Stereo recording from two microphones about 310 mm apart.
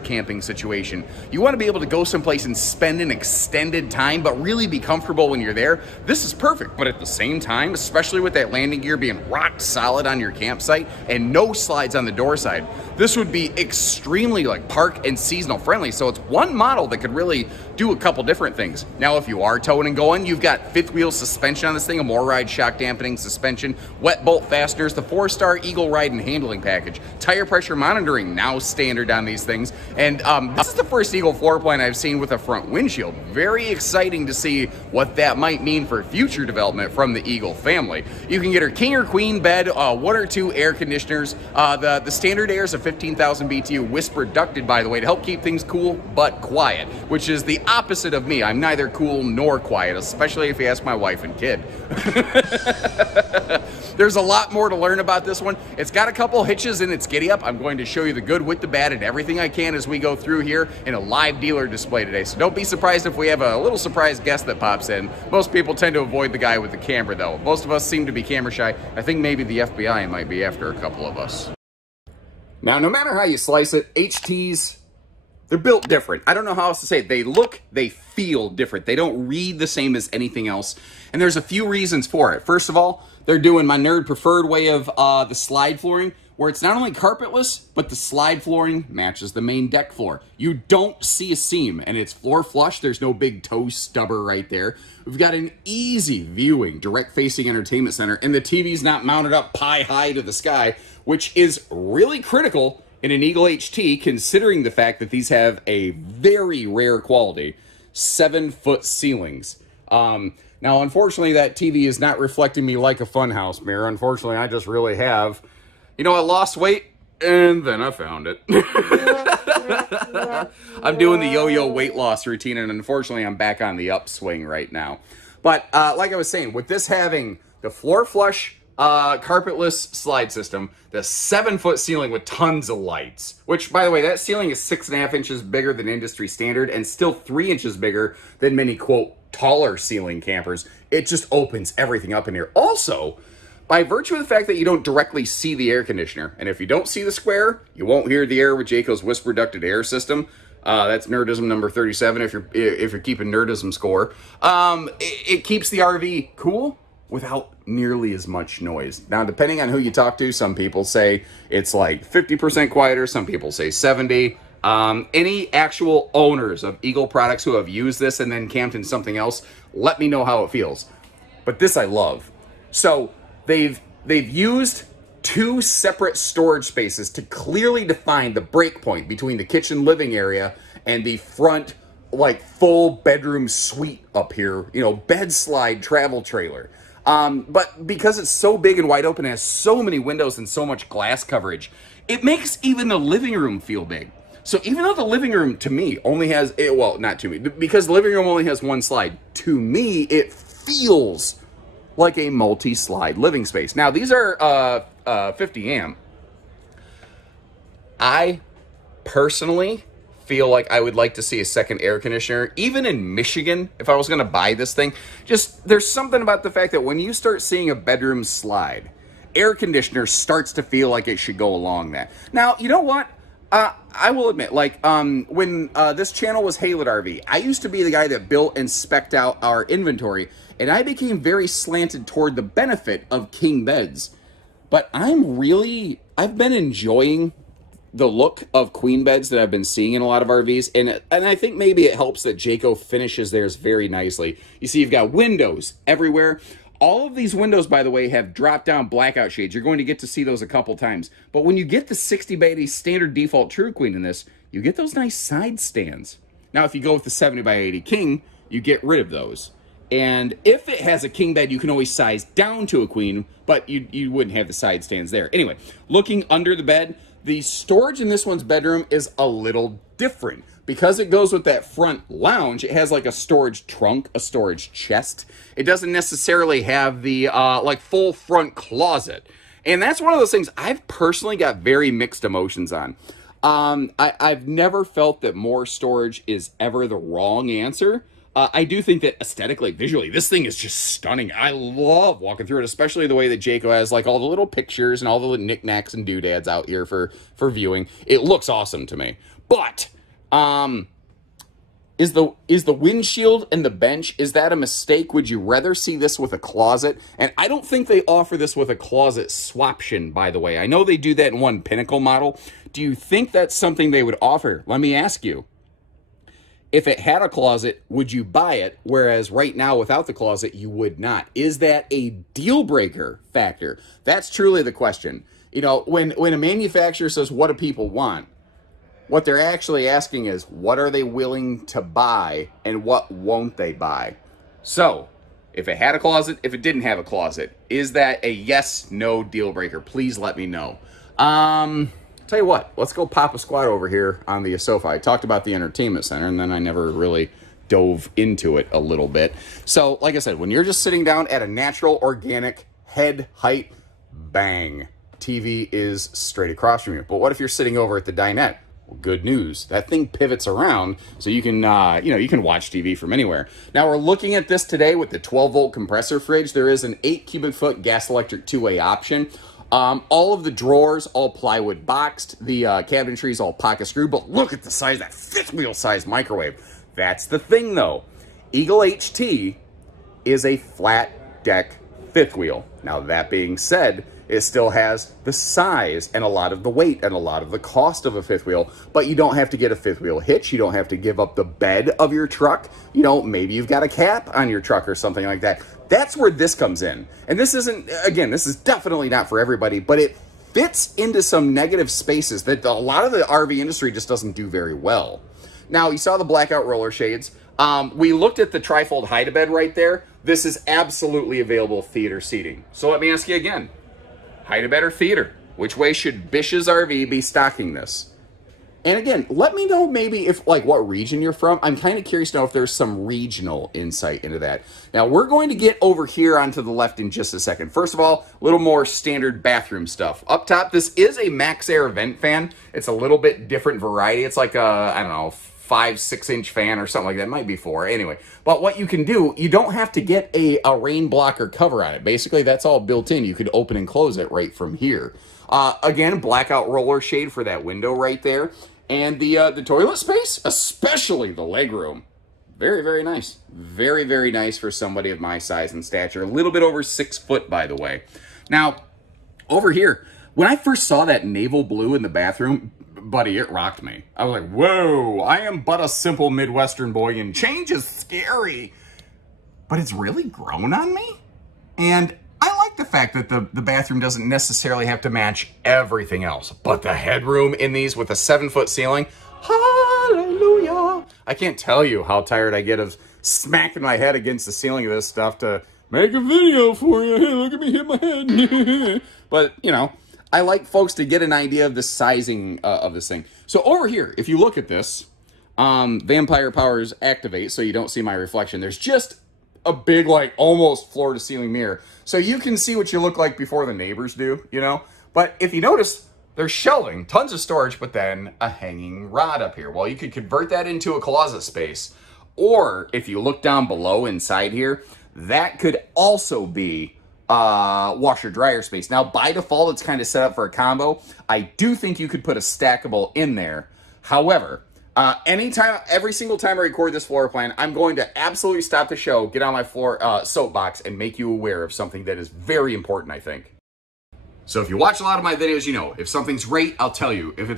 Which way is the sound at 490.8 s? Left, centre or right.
Centre.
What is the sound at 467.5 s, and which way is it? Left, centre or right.
A woman's voice, centre.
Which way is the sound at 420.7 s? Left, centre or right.
Centre.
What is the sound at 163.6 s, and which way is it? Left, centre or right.
Speech, centre.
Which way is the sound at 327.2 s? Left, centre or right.
Centre.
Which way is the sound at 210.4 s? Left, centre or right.
Centre.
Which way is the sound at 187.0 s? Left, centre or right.
Centre.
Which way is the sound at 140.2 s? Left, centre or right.
Centre.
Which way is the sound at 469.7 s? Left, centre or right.
Centre.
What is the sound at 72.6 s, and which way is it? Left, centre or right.
Speech, centre.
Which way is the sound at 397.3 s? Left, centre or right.
Centre.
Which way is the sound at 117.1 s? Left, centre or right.
Centre.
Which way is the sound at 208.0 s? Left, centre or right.
Centre.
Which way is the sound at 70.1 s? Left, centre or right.
Centre.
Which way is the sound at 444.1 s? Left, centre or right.
Centre.